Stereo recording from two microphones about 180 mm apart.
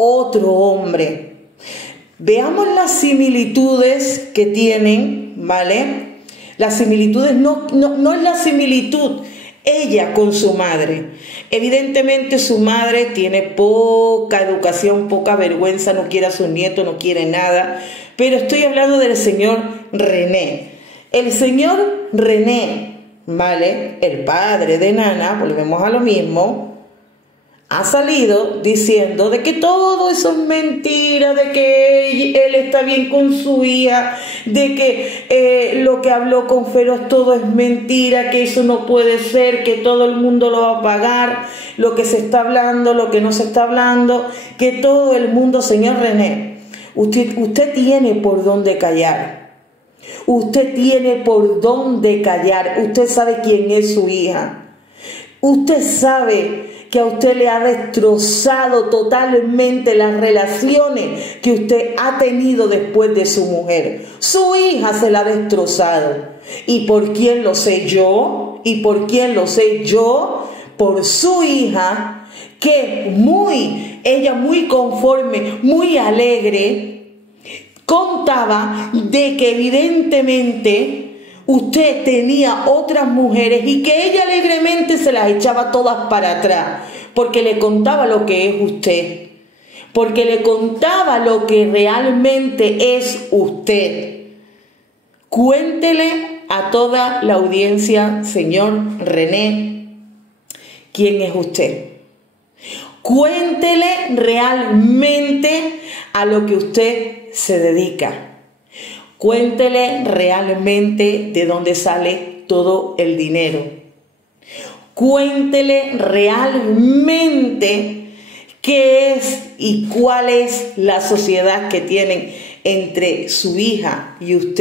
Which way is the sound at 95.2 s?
35° left (ahead or behind).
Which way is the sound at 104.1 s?
30° left (ahead or behind).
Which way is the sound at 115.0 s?
30° left (ahead or behind).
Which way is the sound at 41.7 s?
35° left (ahead or behind).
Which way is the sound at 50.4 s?
30° left (ahead or behind).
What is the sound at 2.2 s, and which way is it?
A woman's voice, 40° left (ahead or behind).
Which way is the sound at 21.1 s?
40° left (ahead or behind).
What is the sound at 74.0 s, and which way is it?
A woman's voice, 40° left (ahead or behind).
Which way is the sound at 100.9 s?
35° left (ahead or behind).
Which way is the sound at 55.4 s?
30° left (ahead or behind).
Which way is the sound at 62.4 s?
35° left (ahead or behind).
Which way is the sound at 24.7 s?
35° left (ahead or behind).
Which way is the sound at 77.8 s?
30° left (ahead or behind).